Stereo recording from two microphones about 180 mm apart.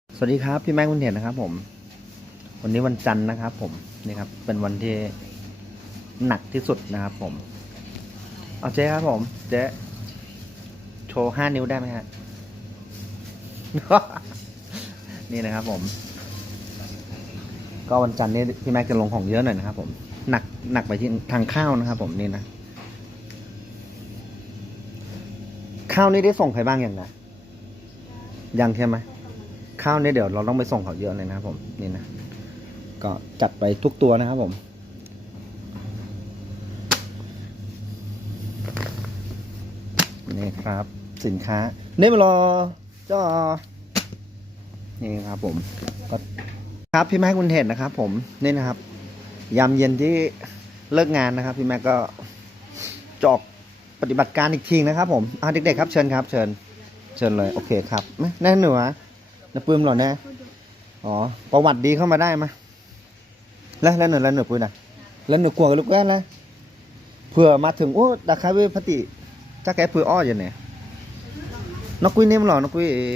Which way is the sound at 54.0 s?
10° right (ahead or behind).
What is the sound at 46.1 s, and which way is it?
Speech, 30° right (ahead or behind).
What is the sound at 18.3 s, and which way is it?
Speech, 15° right (ahead or behind).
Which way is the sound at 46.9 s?
Centre (ahead or behind).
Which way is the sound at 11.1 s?
5° right (ahead or behind).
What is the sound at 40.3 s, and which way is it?
Speech, 15° right (ahead or behind).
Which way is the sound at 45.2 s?
20° right (ahead or behind).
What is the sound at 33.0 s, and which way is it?
Speech, 25° right (ahead or behind).